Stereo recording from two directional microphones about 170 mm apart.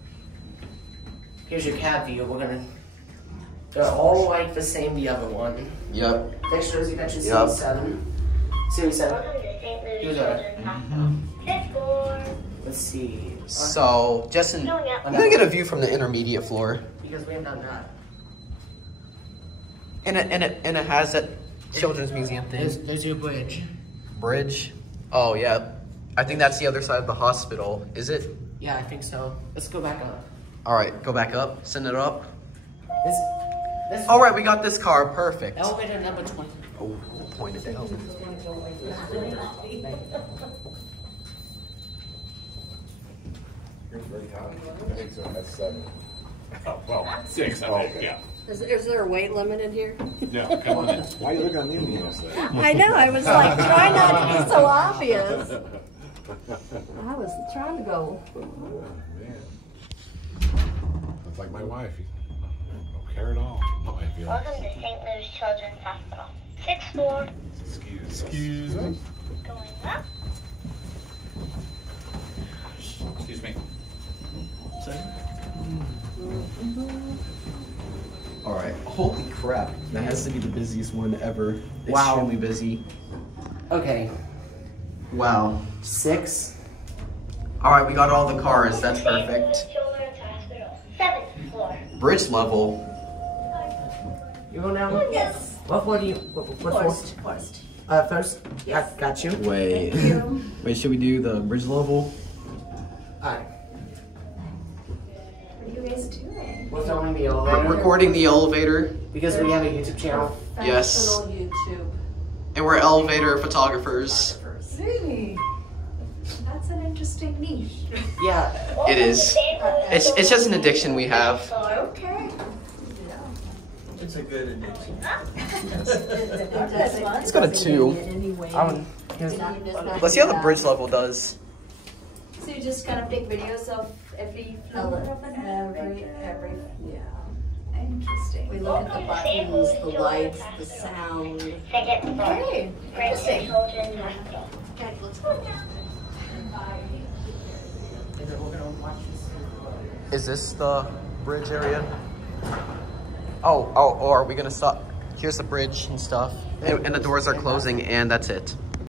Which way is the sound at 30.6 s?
20° right (ahead or behind).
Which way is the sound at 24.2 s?
15° right (ahead or behind).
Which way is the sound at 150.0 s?
20° right (ahead or behind).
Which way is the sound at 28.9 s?
60° right (ahead or behind).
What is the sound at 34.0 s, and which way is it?
Speech, 10° right (ahead or behind).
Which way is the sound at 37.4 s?
Centre (ahead or behind).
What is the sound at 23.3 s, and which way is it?
A man's voice, 55° left (ahead or behind).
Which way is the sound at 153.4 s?
15° right (ahead or behind).